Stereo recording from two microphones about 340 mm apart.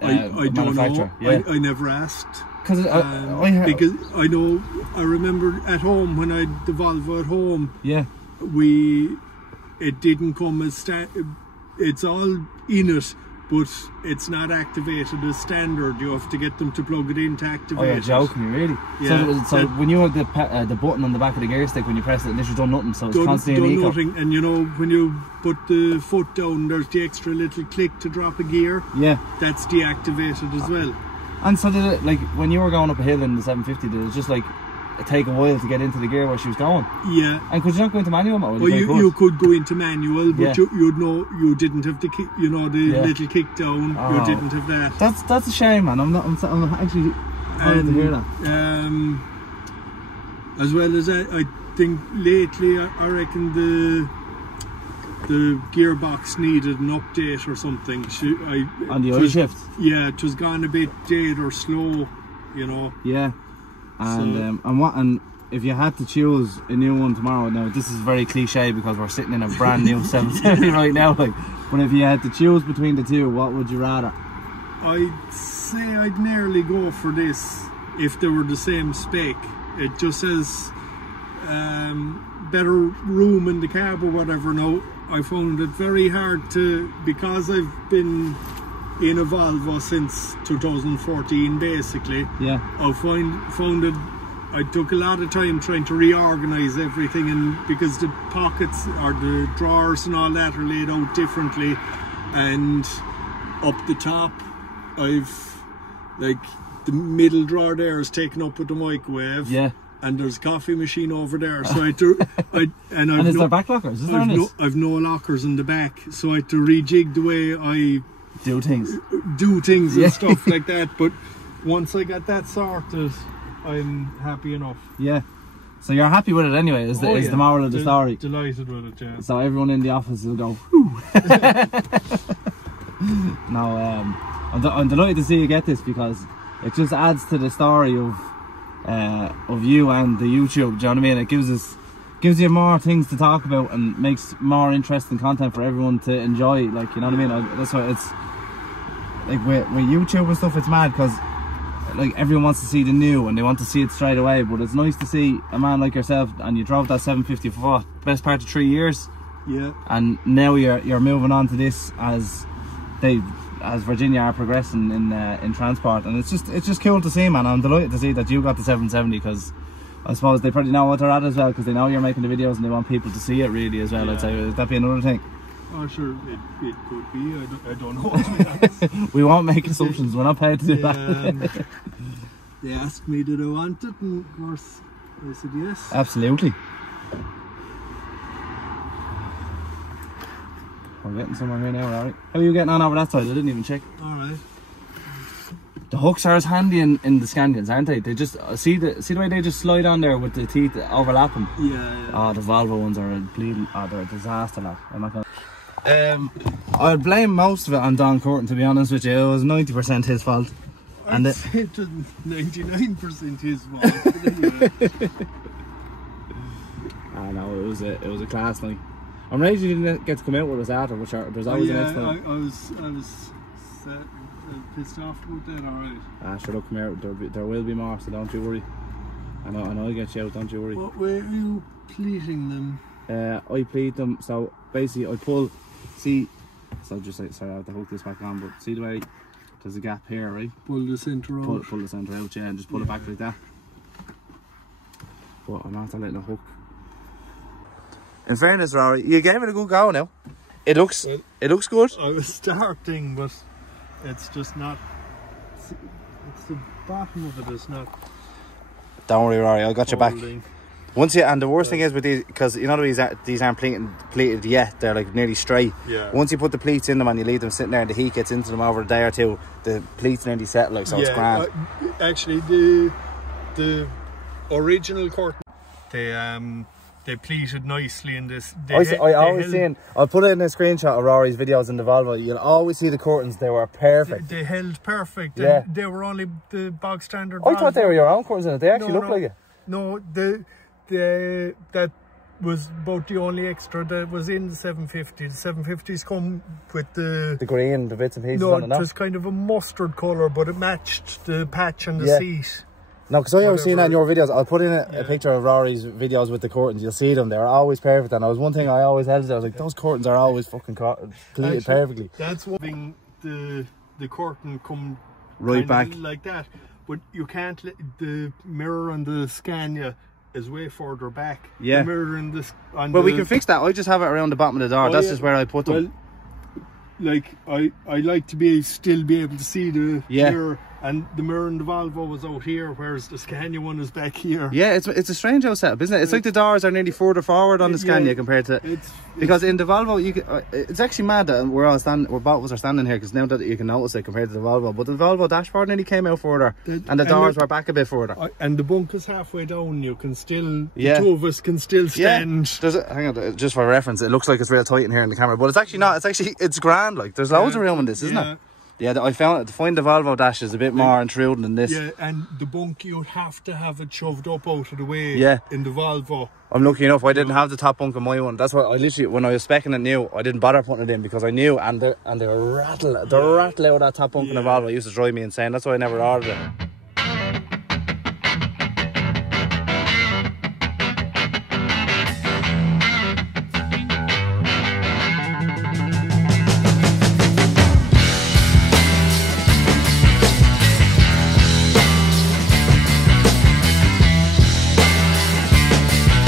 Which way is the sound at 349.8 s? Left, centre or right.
Centre.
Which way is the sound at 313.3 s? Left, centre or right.
Centre.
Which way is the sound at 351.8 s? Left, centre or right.
Centre.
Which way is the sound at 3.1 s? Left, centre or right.
Left.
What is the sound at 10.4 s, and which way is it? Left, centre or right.
Speech, left.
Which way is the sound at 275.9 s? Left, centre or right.
Centre.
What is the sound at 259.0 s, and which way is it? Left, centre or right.
Speech, centre.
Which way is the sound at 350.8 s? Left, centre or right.
Centre.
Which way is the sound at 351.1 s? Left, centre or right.
Centre.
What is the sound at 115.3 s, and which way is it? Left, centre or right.
Speech, left.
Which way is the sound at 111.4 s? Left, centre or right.
Left.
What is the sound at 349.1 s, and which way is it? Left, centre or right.
Speech, centre.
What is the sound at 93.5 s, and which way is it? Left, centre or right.
Speech, left.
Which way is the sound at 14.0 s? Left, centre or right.
Left.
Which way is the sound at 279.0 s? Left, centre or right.
Centre.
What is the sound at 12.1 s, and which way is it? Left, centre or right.
Speech, left.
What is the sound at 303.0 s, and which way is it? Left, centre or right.
A man's voice, centre.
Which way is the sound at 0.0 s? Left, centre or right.
Left.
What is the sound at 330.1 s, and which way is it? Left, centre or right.
Speech, centre.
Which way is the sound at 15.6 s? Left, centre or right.
Left.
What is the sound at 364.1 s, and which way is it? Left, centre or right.
Speech, right.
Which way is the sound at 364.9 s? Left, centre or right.
Centre.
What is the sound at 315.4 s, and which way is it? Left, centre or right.
Speech, centre.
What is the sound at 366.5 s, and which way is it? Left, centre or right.
Speech, centre.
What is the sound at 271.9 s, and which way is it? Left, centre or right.
Speech, centre.